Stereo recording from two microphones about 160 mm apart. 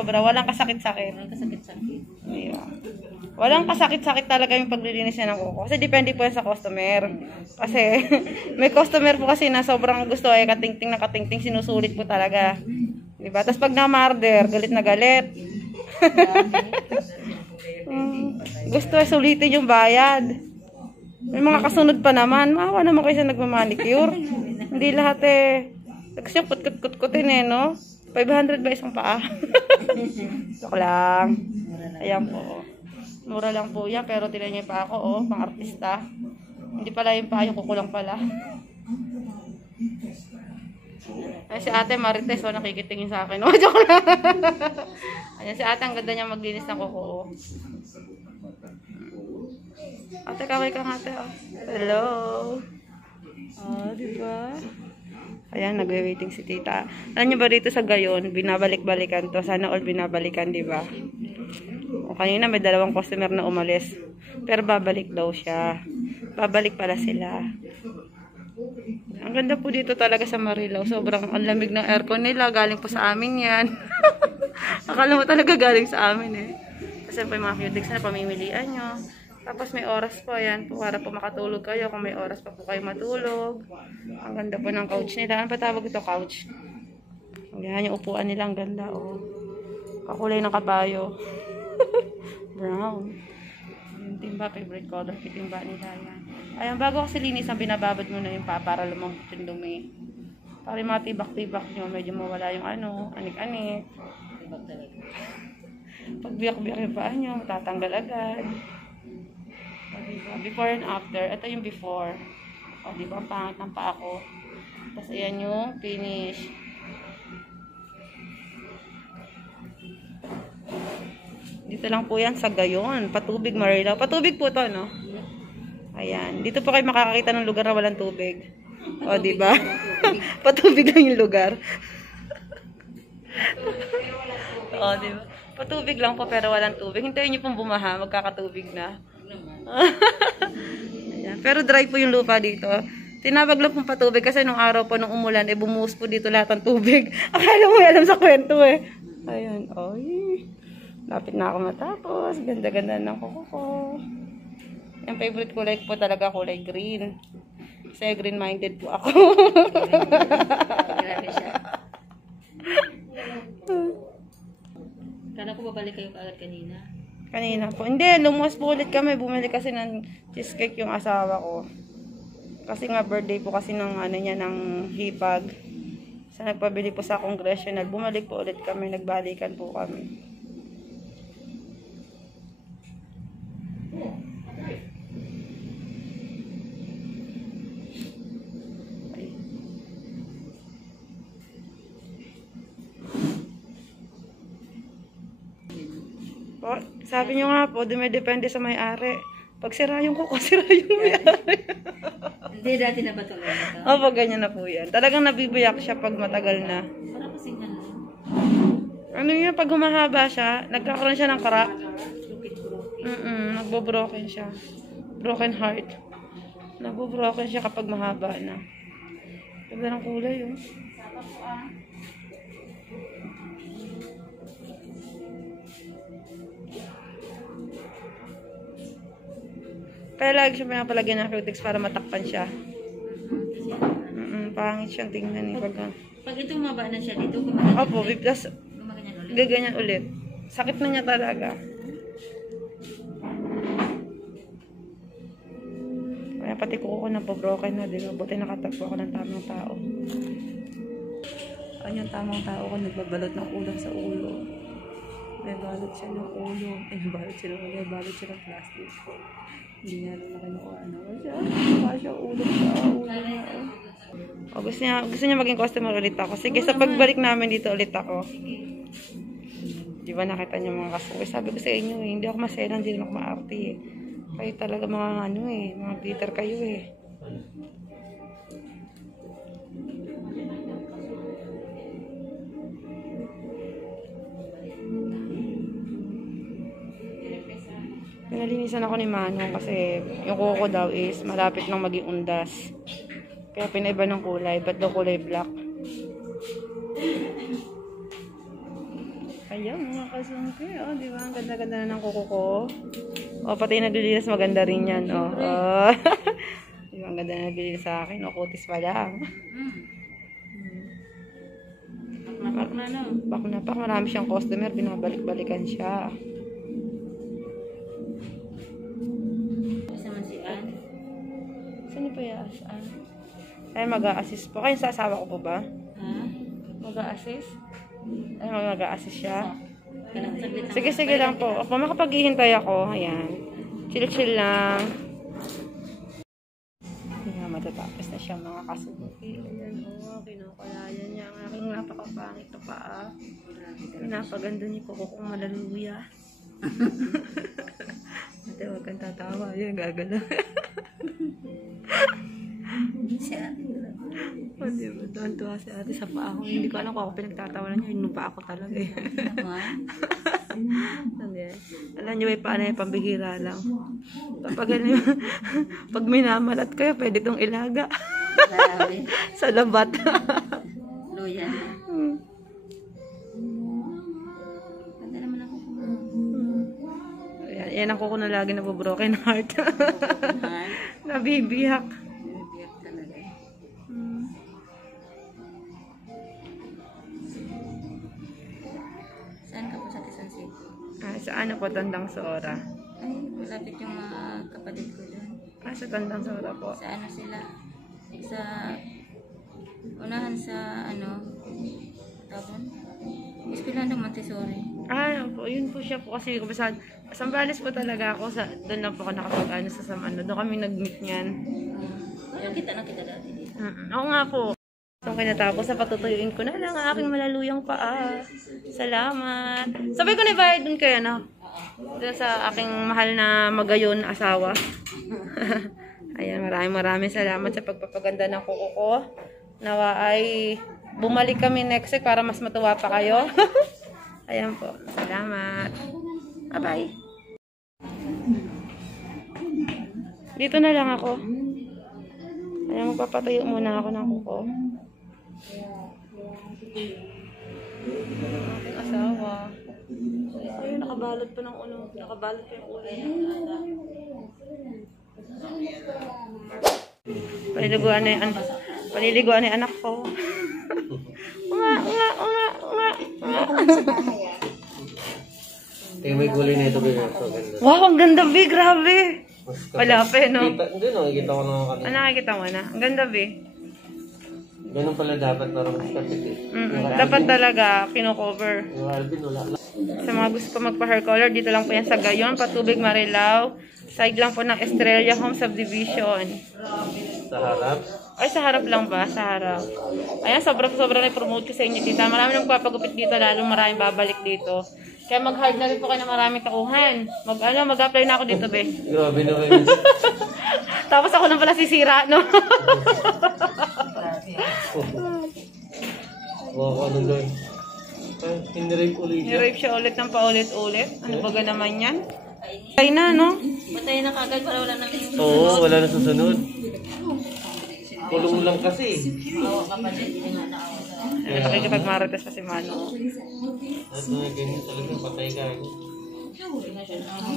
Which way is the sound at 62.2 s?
10° right (ahead or behind).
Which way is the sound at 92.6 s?
15° right (ahead or behind).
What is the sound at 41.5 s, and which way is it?
A woman's voice, centre (ahead or behind).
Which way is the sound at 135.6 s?
15° right (ahead or behind).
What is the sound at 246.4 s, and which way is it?
Speech, 10° right (ahead or behind).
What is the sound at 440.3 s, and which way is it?
Speech, 10° right (ahead or behind).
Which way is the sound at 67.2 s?
Centre (ahead or behind).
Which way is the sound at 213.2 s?
25° right (ahead or behind).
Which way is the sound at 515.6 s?
Centre (ahead or behind).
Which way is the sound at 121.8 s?
10° right (ahead or behind).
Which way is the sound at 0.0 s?
5° right (ahead or behind).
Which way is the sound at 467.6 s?
30° right (ahead or behind).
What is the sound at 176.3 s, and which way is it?
Speech, 10° right (ahead or behind).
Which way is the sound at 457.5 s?
5° right (ahead or behind).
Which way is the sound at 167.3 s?
10° right (ahead or behind).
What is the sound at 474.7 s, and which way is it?
Speech, 20° right (ahead or behind).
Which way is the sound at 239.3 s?
20° right (ahead or behind).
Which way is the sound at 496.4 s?
20° left (ahead or behind).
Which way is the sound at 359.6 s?
20° right (ahead or behind).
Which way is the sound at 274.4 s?
10° right (ahead or behind).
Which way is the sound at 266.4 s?
10° right (ahead or behind).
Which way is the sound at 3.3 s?
Centre (ahead or behind).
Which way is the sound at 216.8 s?
20° right (ahead or behind).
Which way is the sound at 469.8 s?
Centre (ahead or behind).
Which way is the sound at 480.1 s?
10° right (ahead or behind).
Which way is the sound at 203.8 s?
15° right (ahead or behind).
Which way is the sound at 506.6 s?
25° right (ahead or behind).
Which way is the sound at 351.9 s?
15° right (ahead or behind).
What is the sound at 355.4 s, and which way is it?
A woman's voice, 20° right (ahead or behind).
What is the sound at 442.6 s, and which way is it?
Speech, 5° right (ahead or behind).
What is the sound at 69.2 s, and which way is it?
A man's voice, 15° right (ahead or behind).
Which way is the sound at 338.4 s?
Centre (ahead or behind).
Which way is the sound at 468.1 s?
15° right (ahead or behind).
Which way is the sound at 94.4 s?
Centre (ahead or behind).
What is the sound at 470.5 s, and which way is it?
Speech, 25° right (ahead or behind).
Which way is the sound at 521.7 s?
5° left (ahead or behind).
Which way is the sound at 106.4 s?
Centre (ahead or behind).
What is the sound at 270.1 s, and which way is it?
Speech, 5° right (ahead or behind).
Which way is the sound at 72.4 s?
10° right (ahead or behind).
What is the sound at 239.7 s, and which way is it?
A man's voice, 20° right (ahead or behind).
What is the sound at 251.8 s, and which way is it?
Speech, 5° right (ahead or behind).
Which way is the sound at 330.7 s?
15° right (ahead or behind).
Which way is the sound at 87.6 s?
20° right (ahead or behind).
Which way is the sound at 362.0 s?
15° right (ahead or behind).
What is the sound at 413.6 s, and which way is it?
A woman's voice, 10° right (ahead or behind).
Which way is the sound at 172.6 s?
5° right (ahead or behind).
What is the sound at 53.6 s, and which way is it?
Speech, 10° left (ahead or behind).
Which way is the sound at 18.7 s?
10° right (ahead or behind).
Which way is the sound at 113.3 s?
Centre (ahead or behind).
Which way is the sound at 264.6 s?
10° right (ahead or behind).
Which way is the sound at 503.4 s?
15° left (ahead or behind).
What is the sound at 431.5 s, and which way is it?
A woman's voice, centre (ahead or behind).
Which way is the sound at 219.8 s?
20° right (ahead or behind).